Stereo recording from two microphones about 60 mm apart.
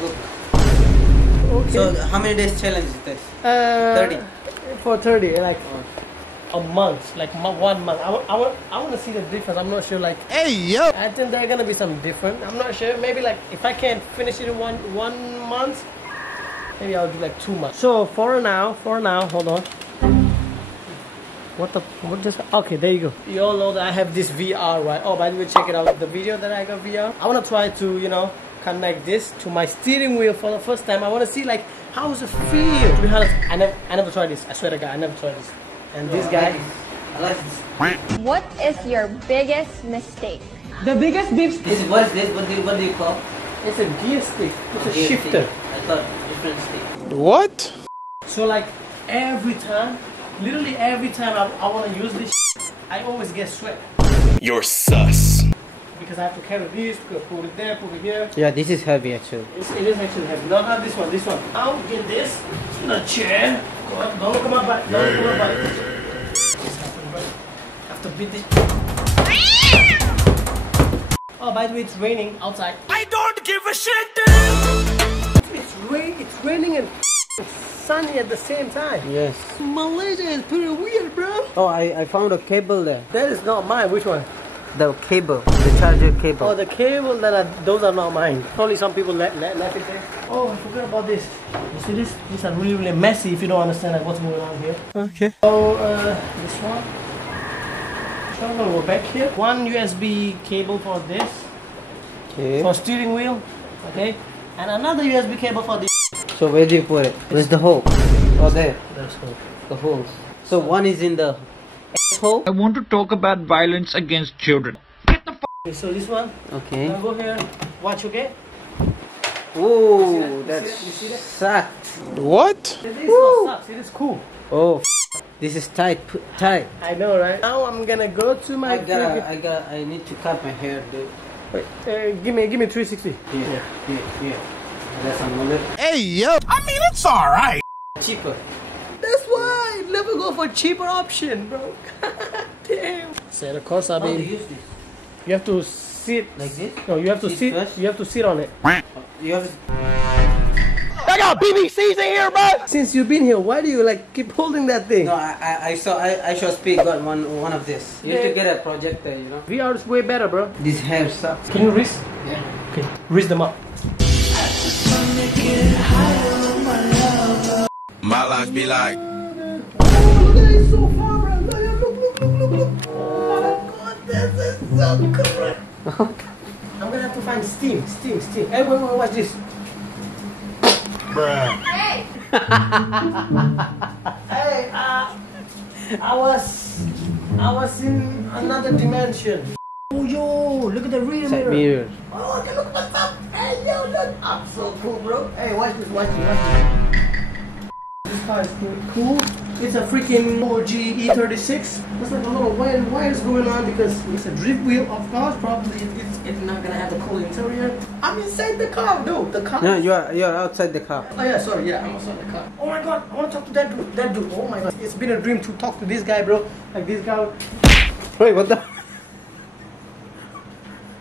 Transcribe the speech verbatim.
Okay. So how many days challenge is this? Uh, thirty. For thirty, like oh. a month, like one month. I, I, I want to see the difference. I'm not sure. Like, hey yo, I think there's gonna be some different. I'm not sure. Maybe like if I can't finish it in one one month, maybe I'll do like two months. So for now, for now, hold on. What the? What just? Okay, there you go. You all know that I have this V R, right? Oh, by the way, check it out. The video that I got V R. I want to try to, you know, connect this to my steering wheel for the first time. I want to see like how does it feel. To be honest, I never, I never tried this. I swear to God, I never tried this. And this guy, I like this. What is your biggest mistake? The biggest beef. This what is this? What do you, what do you call? It's a gear stick. It's a, a shifter. Stick. I thought different stick. What? So like every time, literally every time I, I want to use this, I always get sweat. You're sus. Because I have to carry this, put it there, put it here. Yeah, this is heavy actually. It's, it is actually heavy. No, not this one, this one. I'll get this in a chair. Don't look at my back. Don't look at my back. I have to beat this. Oh, by the way, it's raining outside. I don't give a shit. It's rain. It's raining and sunny at the same time. Yes. Malaysia is pretty weird, bro. Oh, I I found a cable there. That is not mine. Which one? The cable, the charger cable. Oh, the cable that are, those are not mine. Probably some people left, left, left it there. Oh, I forgot about this. You see this? These are really, really messy if you don't understand like what's going on here. Okay. So, uh, this one. So I'm gonna go back here. One U S B cable for this. Okay. For steering wheel. Okay. And another U S B cable for this. So where do you put it? Where's the hole? Oh, there. There's hole. The holes. So one is in the hole. I want to talk about violence against children. Get the f okay, so this one. Okay. Now go here. Watch, okay? Oh, that, that sucks. What? It is not sucks. It is cool. Oh, f this is tight. Tight. I know, right? Now I'm gonna go to my. I got. I got. I need to cut my hair, dude. Wait. Uh, give me. Give me three sixty. Yeah. Yeah. Yeah. That's another. Hey yo. I mean, it's alright. Cheaper. That's why I never go for cheaper option, bro. Damn. So of course, I mean, how do you use this? You have to sit like this. No, you have to sit. sit first? You have to sit on it. You have. To... I got B B Cs in here, bro. Since you've been here, why do you like keep holding that thing? No, I I, I saw I I should speak got one one of this. You yeah. have to get a projector, you know. V R is way better, bro. This hair sucks. Can you wrist? Yeah. Okay, wrist them up. My life be like. Oh, look at it so far, bro. Look, look, look, look, look. Oh my god, this is so cool. I'm gonna have to find steam, steam, steam. Hey, wait, wait, watch this. Bruh. Hey! Hey, uh, I was, I was in another dimension. Oh, yo, look at the rear mirror. mirror. Oh, okay, look what's up. Hey, yo, look. I'm so cool, bro. Hey, watch this, watch this, watch this. This car is pretty cool. It's a freaking O G E thirty-six. There's like a lot of wire wires going on because it's a drift wheel. Of course, probably it's, it's not gonna have a cool interior. I'm inside the car, dude. The car. No, you are you are outside the car. Oh yeah, sorry, yeah, I'm outside the car. Oh my god, I want to talk to that dude. That dude. Oh my god, it's been a dream to talk to this guy, bro. Like this guy. Wait, what the?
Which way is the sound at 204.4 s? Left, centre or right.
Right.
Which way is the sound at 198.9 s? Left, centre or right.
Right.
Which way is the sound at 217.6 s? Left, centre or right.
Centre.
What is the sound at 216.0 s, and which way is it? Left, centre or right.
Speech, right.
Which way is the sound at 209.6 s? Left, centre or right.
Left.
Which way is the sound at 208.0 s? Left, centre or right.
Right.